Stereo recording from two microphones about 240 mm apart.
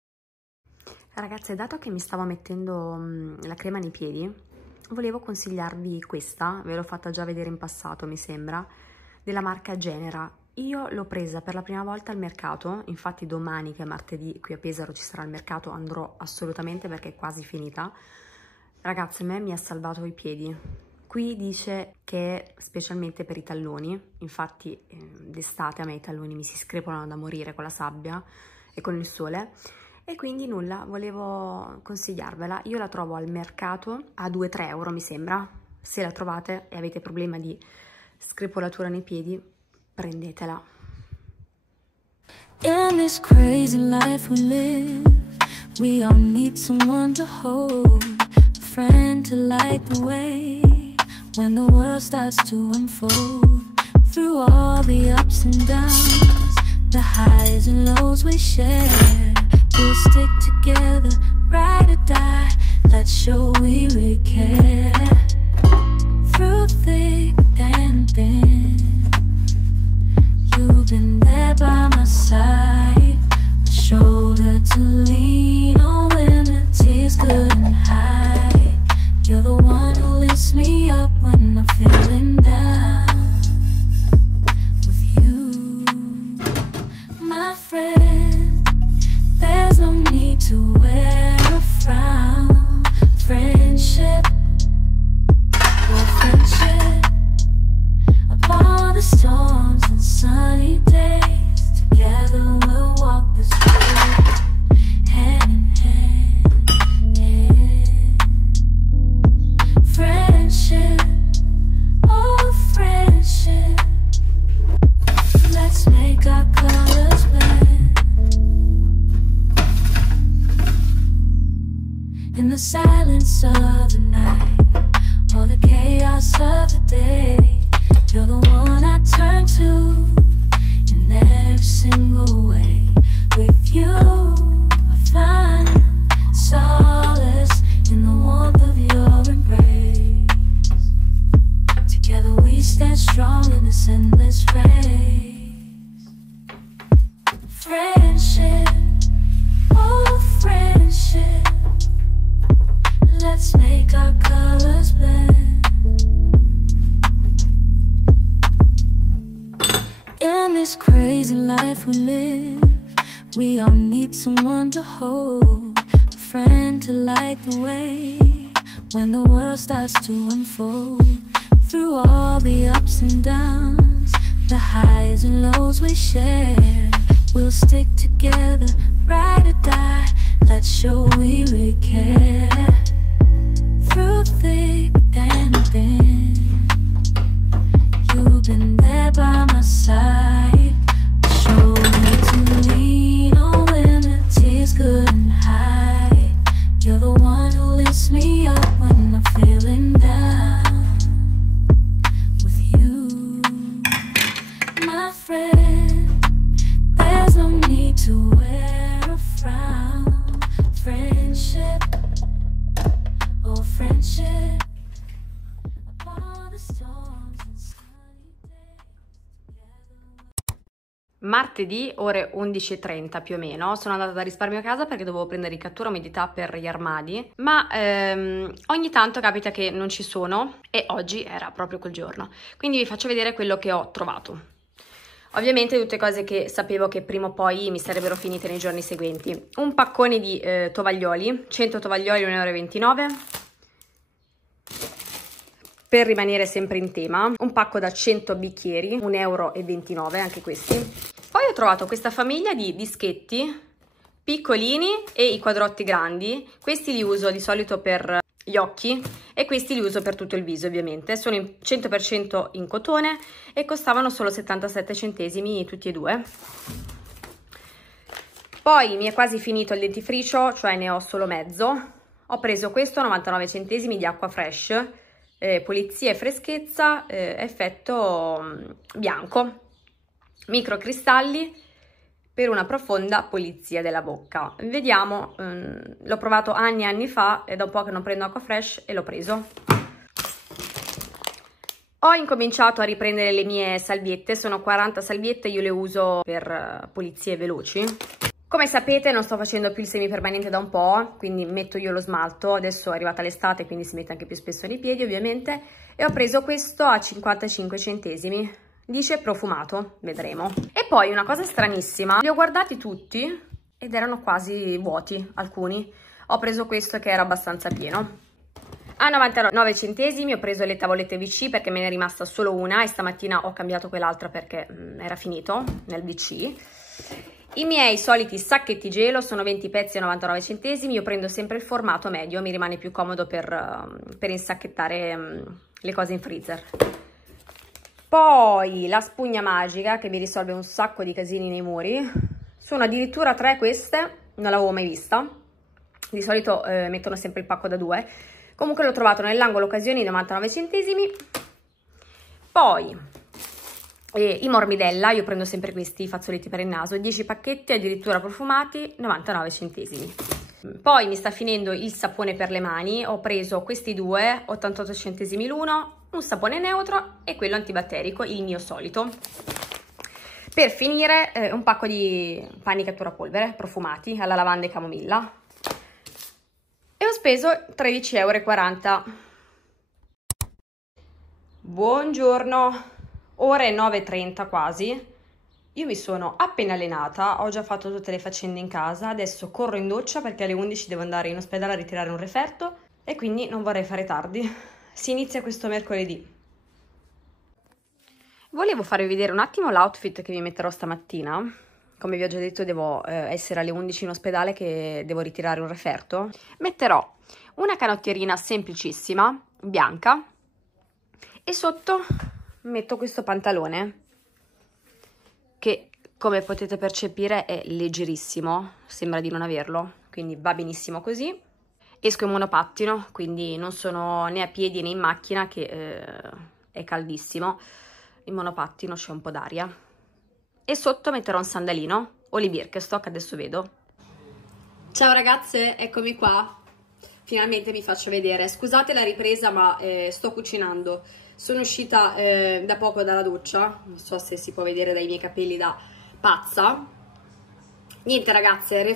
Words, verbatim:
Ragazze, dato che mi stavo mettendo mh, la crema nei piedi, volevo consigliarvi questa, ve l'ho fatta già vedere in passato mi sembra, della marca Genera. Io l'ho presa per la prima volta al mercato, infatti domani che è martedì qui a Pesaro ci sarà il mercato, andrò assolutamente perché è quasi finita. Ragazze, a me mi ha salvato i piedi. Qui dice che è specialmente per i talloni, infatti eh, d'estate a me i talloni mi si screpolano da morire con la sabbia e con il sole. E quindi nulla, volevo consigliarvela. Io la trovo al mercato a due tre euro mi sembra. Se la trovate e avete problema di screpolatura nei piedi, prendetela. In this crazy life we live, we all need someone to hold, a friend to light the way when the world starts to unfold. Through all the ups and downs, the highs and lows we share, we'll stick together, ride or die, let's show we really care. Through thick and thin, you've been there by my side, a shoulder to lean on when the tears couldn't hide. You're the one who lifts me up when I'm feeling down. With you, my friend, there's no need to wear a frown. Friendship, your friendship, upon the storms and sunny days, together we'll walk this road, hand in hand, hand. Friendship, oh friendship, let's make our colors blend. In the silence of the night, or the chaos of the day, you're the one I turn to in every single way. With you, I find solace in the warmth of your embrace. Together we stand strong in this endless race. Friendship, oh friendship, let's make our colors blend. In this crazy life we live, we all need someone to hold, a friend to light the way when the world starts to unfold. Through all the ups and downs, the highs and lows we share, we'll stick together, ride or die, let's show we really care. Through thick and thin, you've been there by my side, a shoulder to lean on when the tears couldn't hide. You're the one who lifts me up when I'm feeling down. With you, my friend, there's no need to wear a frown. Friendship, oh friendship, upon the storms and sunny days together. Martedì ore undici e trenta più o meno sono andata da Risparmio a Casa perché dovevo prendere cattura umidità per gli armadi, ma ehm, ogni tanto capita che non ci sono e oggi era proprio quel giorno, quindi vi faccio vedere quello che ho trovato. Ovviamente tutte cose che sapevo che prima o poi mi sarebbero finite nei giorni seguenti. Un paccone di eh, tovaglioli, cento tovaglioli, un euro e ventinove. Per rimanere sempre in tema, un pacco da cento bicchieri, un euro e ventinove anche questi. Poi ho trovato questa famiglia di dischetti piccolini e i quadrotti grandi. Questi li uso di solito per gli occhi e questi li uso per tutto il viso ovviamente. Sono in cento per cento in cotone e costavano solo settantasette centesimi tutti e due. Poi mi è quasi finito il dentifricio, cioè ne ho solo mezzo. Ho preso questo a novantanove centesimi di Acqua Fresh. Eh, pulizia e freschezza, eh, effetto mh, bianco, microcristalli per una profonda pulizia della bocca. Vediamo, ehm, l'ho provato anni e anni fa, è da un po' che non prendo Acqua Fresh e l'ho preso. Ho incominciato a riprendere le mie salviette, sono quaranta salviette, io le uso per pulizie veloci. Come sapete non sto facendo più il semipermanente da un po', quindi metto io lo smalto, adesso è arrivata l'estate quindi si mette anche più spesso nei piedi ovviamente, e ho preso questo a cinquantacinque centesimi, dice profumato, vedremo. E poi una cosa stranissima, li ho guardati tutti ed erano quasi vuoti alcuni, ho preso questo che era abbastanza pieno. A novantanove centesimi ho preso le tavolette V C perché me ne è rimasta solo una e stamattina ho cambiato quell'altra perché mh, era finito nel V C. I miei soliti sacchetti gelo sono venti pezzi a novantanove centesimi, io prendo sempre il formato medio, mi rimane più comodo per, per insacchettare um, le cose in freezer. Poi la spugna magica che mi risolve un sacco di casini nei muri, sono addirittura tre queste, non l'avevo mai vista, di solito eh, mettono sempre il pacco da due, comunque l'ho trovato nell'angolo occasioni novantanove centesimi. Poi e i morbidella, io prendo sempre questi fazzoletti per il naso, dieci pacchetti addirittura profumati, novantanove centesimi. Poi mi sta finendo il sapone per le mani, ho preso questi due, ottantotto centesimi l'uno, un sapone neutro e quello antibatterico, il mio solito. Per finire eh, un pacco di panni cattura polvere profumati alla lavanda e camomilla e ho speso tredici e quaranta euro. Buongiorno! Ore nove e trenta quasi, io mi sono appena allenata, ho già fatto tutte le faccende in casa, adesso corro in doccia perché alle undici devo andare in ospedale a ritirare un referto e quindi non vorrei fare tardi. Si inizia questo mercoledì. Volevo farvi vedere un attimo l'outfit che vi metterò stamattina. Come vi ho già detto devo eh, essere alle undici in ospedale che devo ritirare un referto. Metterò una canottierina semplicissima, bianca, e sotto metto questo pantalone che come potete percepire è leggerissimo, sembra di non averlo, quindi va benissimo così. Esco in monopattino, quindi non sono né a piedi né in macchina che eh, è caldissimo, in monopattino c'è un po' d'aria. E sotto metterò un sandalino o le Birkenstock, adesso vedo. Ciao ragazze, eccomi qua, finalmente vi faccio vedere. Scusate la ripresa ma eh, sto cucinando. Sono uscita eh, da poco dalla doccia, non so se si può vedere dai miei capelli da pazza. Niente ragazze,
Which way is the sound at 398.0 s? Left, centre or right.
Centre.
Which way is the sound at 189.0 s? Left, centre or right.
Centre.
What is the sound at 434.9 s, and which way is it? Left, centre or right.
A woman's voice, left.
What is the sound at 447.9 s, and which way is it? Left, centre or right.
A woman's voice, left.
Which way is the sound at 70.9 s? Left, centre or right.
Centre.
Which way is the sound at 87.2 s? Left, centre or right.
Centre.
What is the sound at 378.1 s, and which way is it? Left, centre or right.
Speech, centre.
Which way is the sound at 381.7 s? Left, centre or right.
Centre.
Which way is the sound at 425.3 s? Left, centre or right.
Centre.